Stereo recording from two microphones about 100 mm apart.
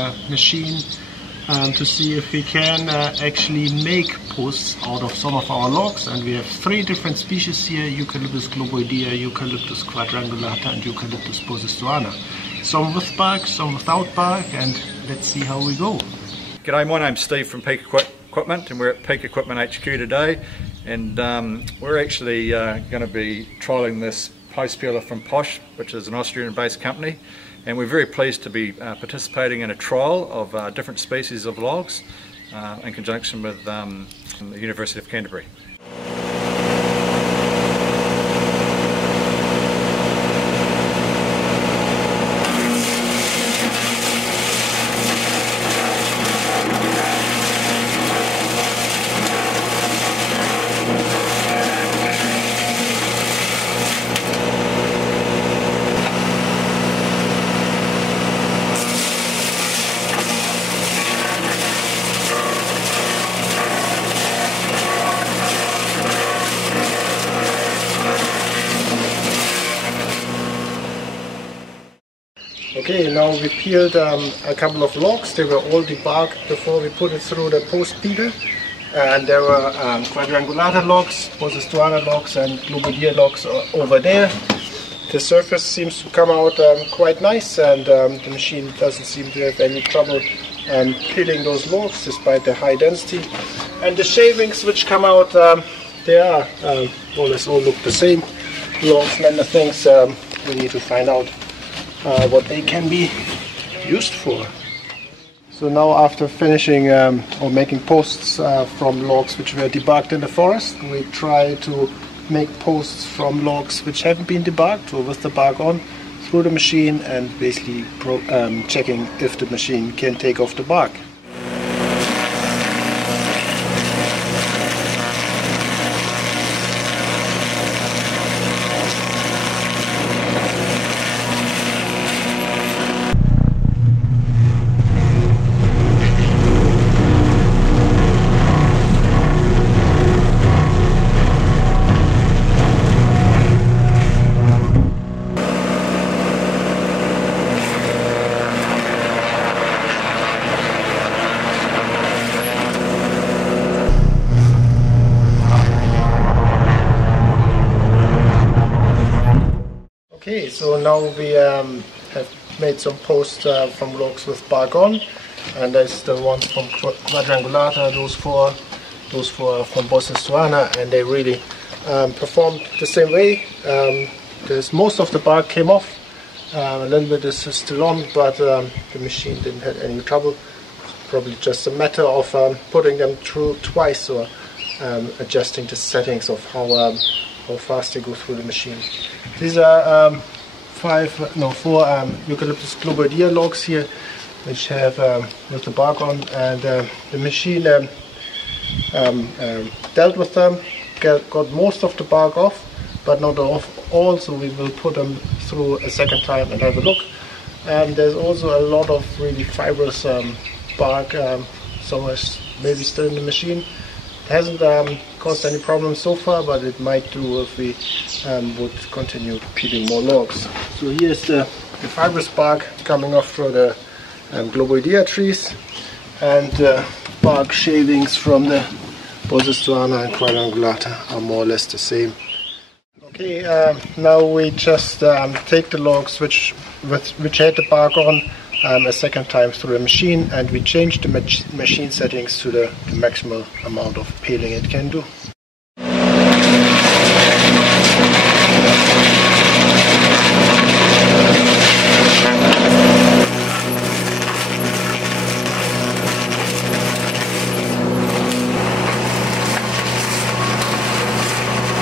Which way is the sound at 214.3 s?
10° left (ahead or behind).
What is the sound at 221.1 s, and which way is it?
Speech, 10° left (ahead or behind).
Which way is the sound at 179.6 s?
5° right (ahead or behind).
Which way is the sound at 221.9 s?
Centre (ahead or behind).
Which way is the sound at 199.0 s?
10° left (ahead or behind).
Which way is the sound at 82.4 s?
5° right (ahead or behind).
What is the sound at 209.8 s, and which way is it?
Speech, 5° left (ahead or behind).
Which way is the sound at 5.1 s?
10° right (ahead or behind).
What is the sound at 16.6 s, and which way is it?
Speech, 10° right (ahead or behind).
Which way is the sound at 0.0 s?
10° right (ahead or behind).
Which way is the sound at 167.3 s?
Centre (ahead or behind).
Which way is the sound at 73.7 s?
5° left (ahead or behind).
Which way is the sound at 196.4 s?
10° left (ahead or behind).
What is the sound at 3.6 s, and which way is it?
Speech, 5° right (ahead or behind).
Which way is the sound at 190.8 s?
Centre (ahead or behind).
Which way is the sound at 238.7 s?
10° left (ahead or behind).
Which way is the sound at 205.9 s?
10° left (ahead or behind).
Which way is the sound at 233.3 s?
10° left (ahead or behind).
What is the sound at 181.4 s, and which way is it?
Speech, 5° right (ahead or behind).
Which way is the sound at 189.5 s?
Centre (ahead or behind).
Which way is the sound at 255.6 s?
Centre (ahead or behind).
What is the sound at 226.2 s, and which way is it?
Speech, centre (ahead or behind).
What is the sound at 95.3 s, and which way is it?
Speech, 10° left (ahead or behind).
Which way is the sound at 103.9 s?
Centre (ahead or behind).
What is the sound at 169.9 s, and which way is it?
Speech, centre (ahead or behind).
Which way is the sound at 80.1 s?
10° left (ahead or behind).